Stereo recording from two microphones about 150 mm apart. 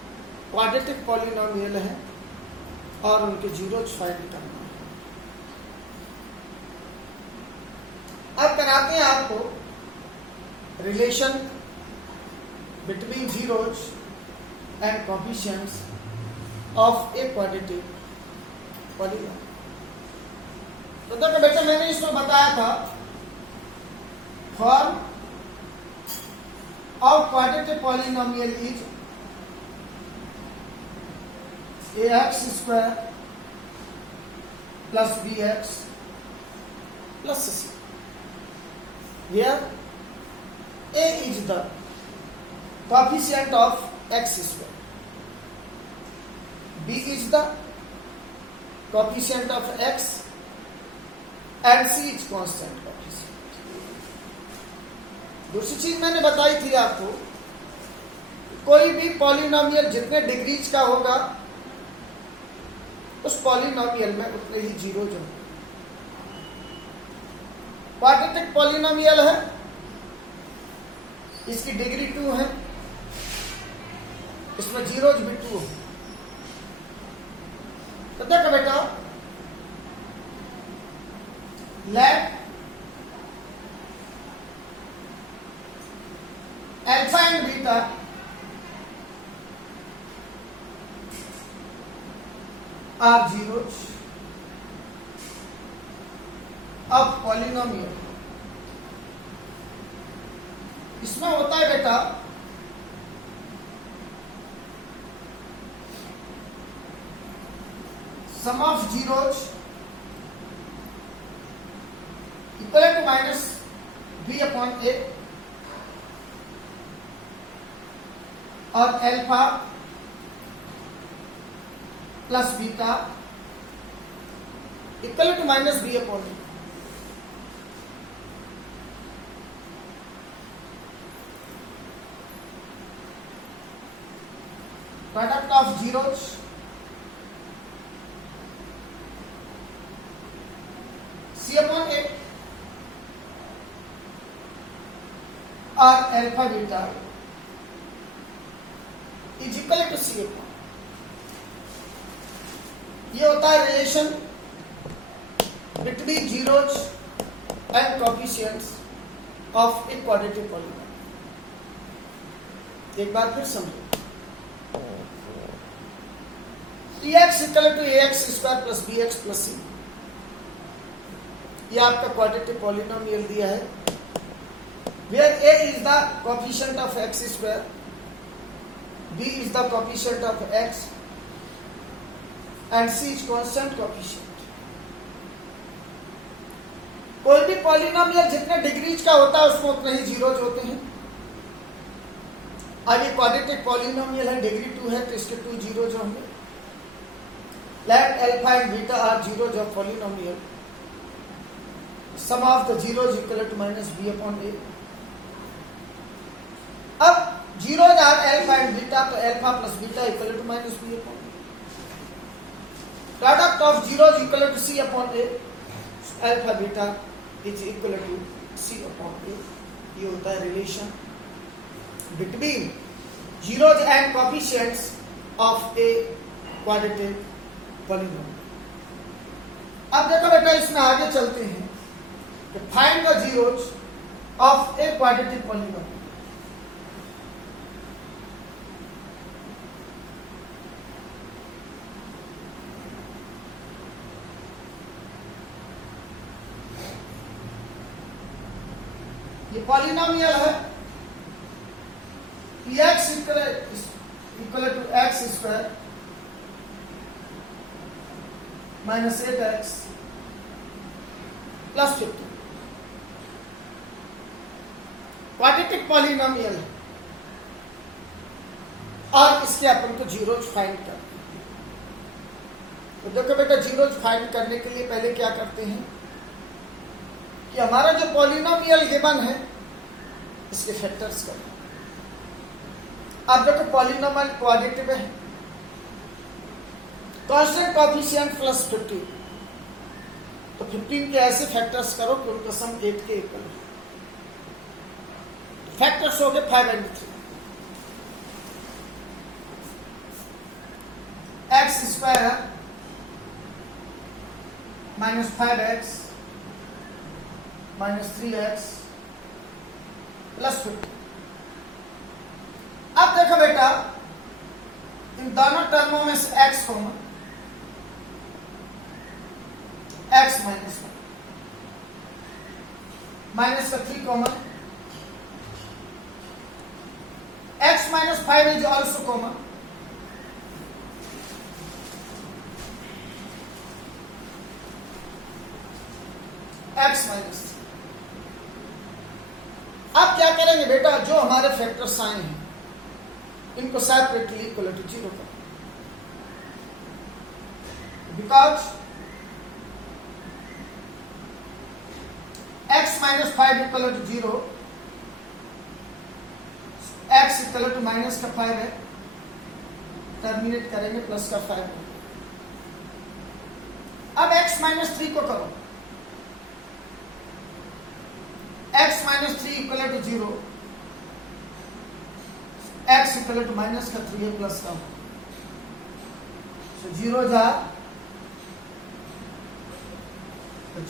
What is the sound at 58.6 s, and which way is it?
A man's voice, 35° right (ahead or behind).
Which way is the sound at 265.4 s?
60° right (ahead or behind).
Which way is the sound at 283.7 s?
25° right (ahead or behind).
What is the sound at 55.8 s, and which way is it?
A man's voice, 40° right (ahead or behind).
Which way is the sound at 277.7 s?
30° right (ahead or behind).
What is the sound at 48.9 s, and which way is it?
A man's voice, 35° right (ahead or behind).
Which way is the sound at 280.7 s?
25° right (ahead or behind).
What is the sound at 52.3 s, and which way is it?
A man's voice, 35° right (ahead or behind).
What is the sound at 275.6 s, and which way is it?
Speech, 30° right (ahead or behind).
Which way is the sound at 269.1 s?
40° right (ahead or behind).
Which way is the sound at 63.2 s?
35° right (ahead or behind).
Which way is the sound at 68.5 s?
35° right (ahead or behind).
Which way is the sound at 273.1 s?
35° right (ahead or behind).